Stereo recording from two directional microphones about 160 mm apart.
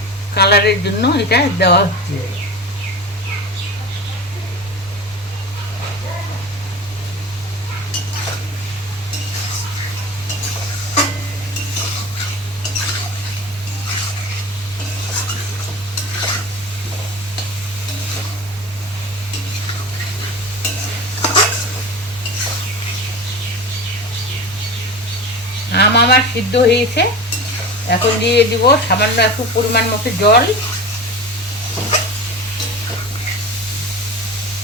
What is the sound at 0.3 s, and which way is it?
Speech, 85° left.